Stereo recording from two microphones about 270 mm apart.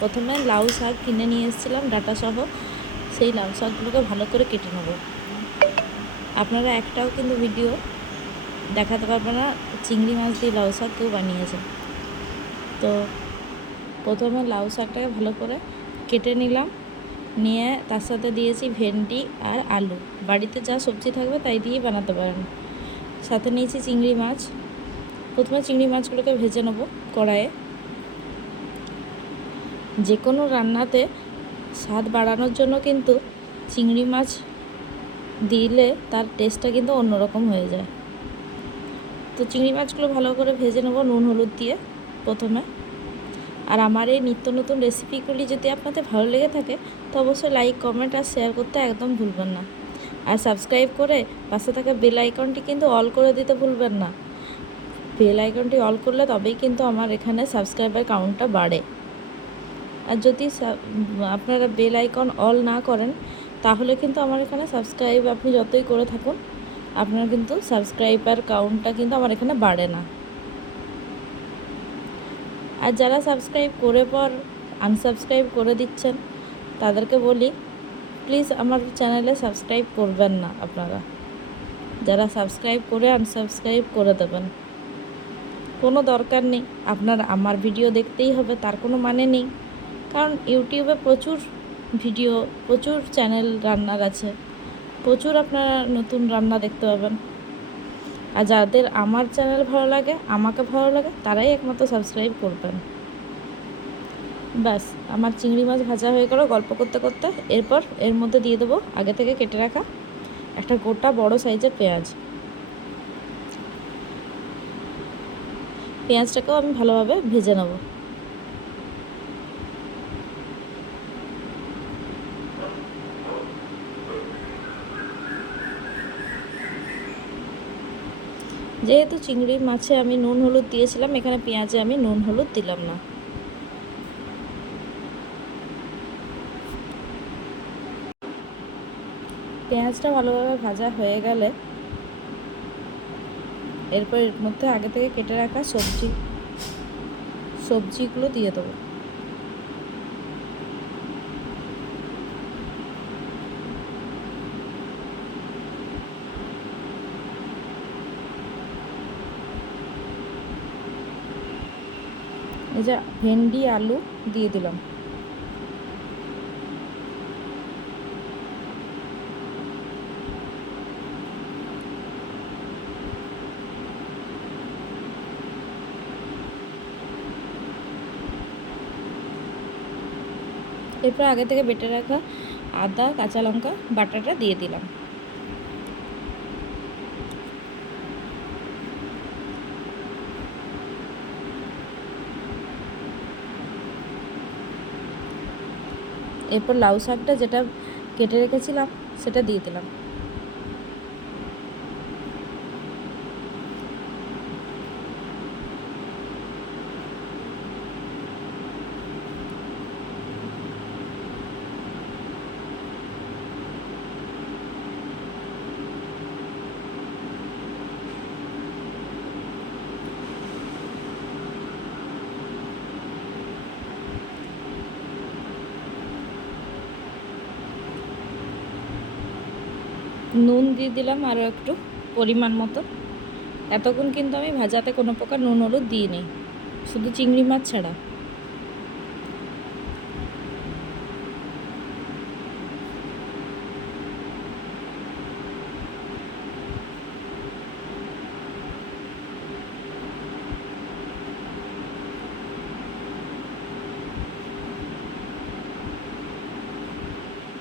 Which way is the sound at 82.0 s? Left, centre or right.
Centre.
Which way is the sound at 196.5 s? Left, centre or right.
Centre.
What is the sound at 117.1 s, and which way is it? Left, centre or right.
Speech, centre.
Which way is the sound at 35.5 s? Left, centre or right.
Centre.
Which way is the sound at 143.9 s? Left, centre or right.
Centre.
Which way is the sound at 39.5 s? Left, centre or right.
Centre.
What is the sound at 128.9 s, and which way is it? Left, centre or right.
Speech, centre.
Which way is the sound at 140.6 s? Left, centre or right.
Centre.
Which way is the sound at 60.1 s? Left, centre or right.
Centre.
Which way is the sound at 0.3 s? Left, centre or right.
Right.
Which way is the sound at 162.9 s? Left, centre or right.
Centre.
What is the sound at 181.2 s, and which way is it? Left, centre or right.
Speech, centre.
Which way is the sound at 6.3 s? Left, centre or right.
Centre.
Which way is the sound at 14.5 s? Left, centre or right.
Centre.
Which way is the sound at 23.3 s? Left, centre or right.
Right.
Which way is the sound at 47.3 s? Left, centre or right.
Centre.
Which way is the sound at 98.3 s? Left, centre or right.
Centre.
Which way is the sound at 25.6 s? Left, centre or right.
Centre.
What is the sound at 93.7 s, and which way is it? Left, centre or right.
A woman's voice, centre.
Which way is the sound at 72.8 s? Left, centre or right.
Centre.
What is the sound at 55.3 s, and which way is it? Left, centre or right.
A woman's voice, centre.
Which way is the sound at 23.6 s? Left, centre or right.
Centre.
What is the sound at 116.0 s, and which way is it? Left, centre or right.
A woman's voice, centre.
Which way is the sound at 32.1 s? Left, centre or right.
Centre.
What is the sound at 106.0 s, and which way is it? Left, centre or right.
A woman's voice, centre.